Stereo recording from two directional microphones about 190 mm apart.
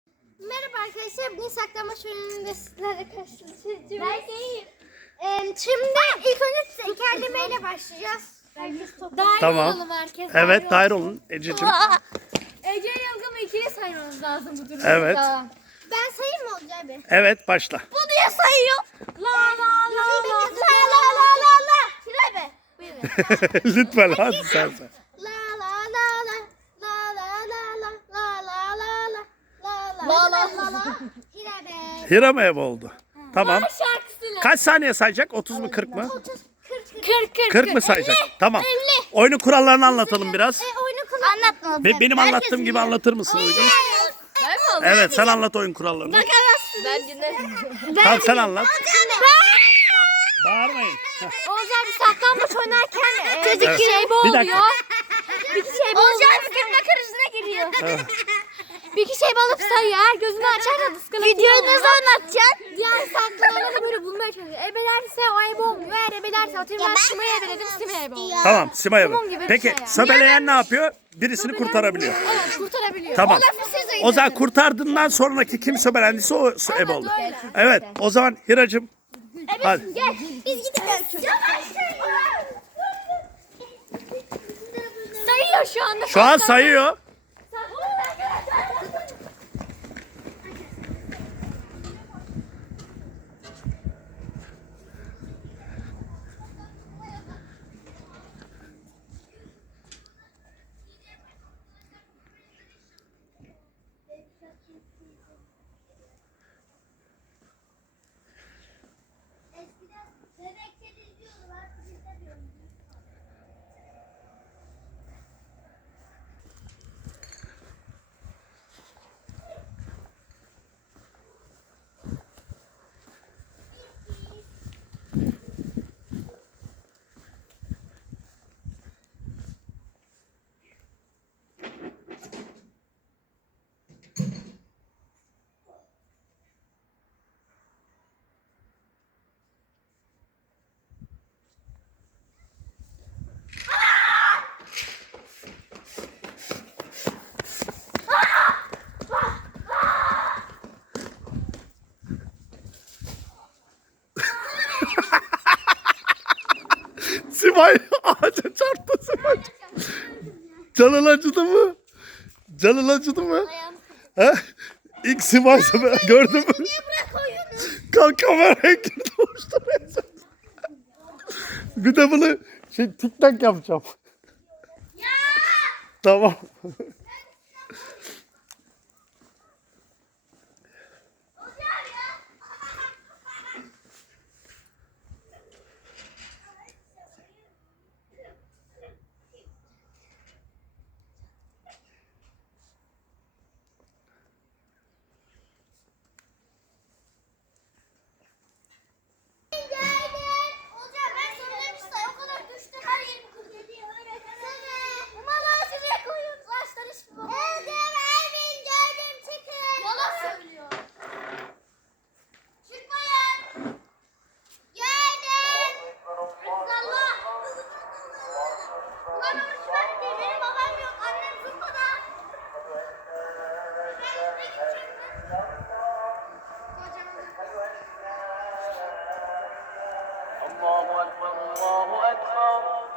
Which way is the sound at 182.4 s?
25° right (ahead or behind).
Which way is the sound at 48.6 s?
65° right (ahead or behind).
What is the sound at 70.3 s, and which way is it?
Speech, 15° right (ahead or behind).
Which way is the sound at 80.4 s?
20° left (ahead or behind).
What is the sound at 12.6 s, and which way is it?
A woman's voice, 50° left (ahead or behind).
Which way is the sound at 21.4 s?
10° right (ahead or behind).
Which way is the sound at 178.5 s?
15° right (ahead or behind).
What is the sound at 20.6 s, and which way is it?
Speech, 35° left (ahead or behind).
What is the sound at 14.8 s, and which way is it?
A man's voice, 5° right (ahead or behind).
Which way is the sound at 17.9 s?
25° right (ahead or behind).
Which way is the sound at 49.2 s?
30° right (ahead or behind).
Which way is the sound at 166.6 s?
45° right (ahead or behind).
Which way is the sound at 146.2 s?
5° left (ahead or behind).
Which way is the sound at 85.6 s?
Centre (ahead or behind).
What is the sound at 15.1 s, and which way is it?
Speech, 20° right (ahead or behind).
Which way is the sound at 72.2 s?
25° left (ahead or behind).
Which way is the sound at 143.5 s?
60° right (ahead or behind).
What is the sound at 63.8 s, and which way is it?
Speech, 15° left (ahead or behind).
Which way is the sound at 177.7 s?
5° right (ahead or behind).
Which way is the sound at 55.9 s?
65° right (ahead or behind).